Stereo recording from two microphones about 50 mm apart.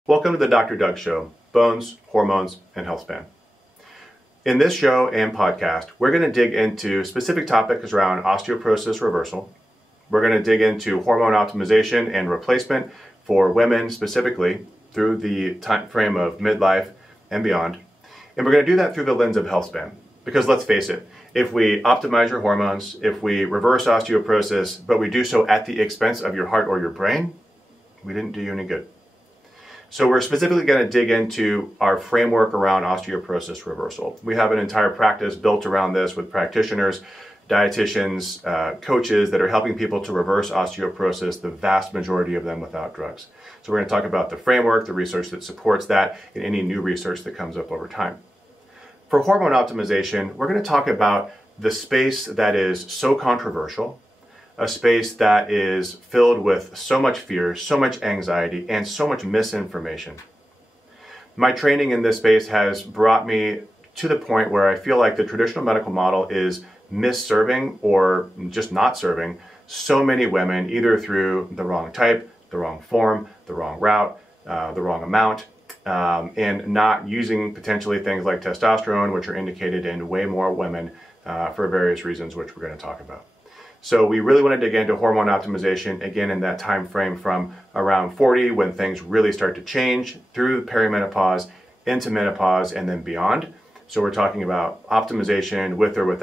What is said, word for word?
Welcome to the Doctor Doug Show, Bones, Hormones, and Healthspan. In this show and podcast, we're going to dig into specific topics around osteoporosis reversal. We're going to dig into hormone optimization and replacement for women specifically through the time frame of midlife and beyond. And we're going to do that through the lens of Healthspan. Because let's face it, if we optimize your hormones, if we reverse osteoporosis, but we do so at the expense of your heart or your brain, we didn't do you any good. So we're specifically going to dig into our framework around osteoporosis reversal. We have an entire practice built around this with practitioners, dietitians, uh, coaches that are helping people to reverse osteoporosis, the vast majority of them without drugs. So we're going to talk about the framework, the research that supports that, and any new research that comes up over time. For hormone optimization, we're going to talk about the space that is so controversial, a space that is filled with so much fear, so much anxiety, and so much misinformation. My training in this space has brought me to the point where I feel like the traditional medical model is misserving or just not serving so many women, either through the wrong type, the wrong form, the wrong route, uh, the wrong amount, um, and not using potentially things like testosterone, which are indicated in way more women uh, for various reasons, which we're going to talk about. So we really want to dig into hormone optimization, again, in that time frame from around forty, when things really start to change, through perimenopause, into menopause, and then beyond. So we're talking about optimization with or without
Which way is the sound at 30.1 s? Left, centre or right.
Centre.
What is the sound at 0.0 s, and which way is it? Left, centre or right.
Speech, centre.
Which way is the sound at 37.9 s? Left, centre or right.
Centre.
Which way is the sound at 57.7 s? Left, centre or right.
Centre.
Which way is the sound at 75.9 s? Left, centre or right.
Centre.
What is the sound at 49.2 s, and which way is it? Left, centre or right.
Speech, centre.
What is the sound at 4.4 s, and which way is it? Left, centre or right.
Speech, centre.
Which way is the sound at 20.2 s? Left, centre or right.
Centre.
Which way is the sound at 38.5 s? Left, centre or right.
Centre.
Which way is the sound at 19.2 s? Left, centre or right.
Centre.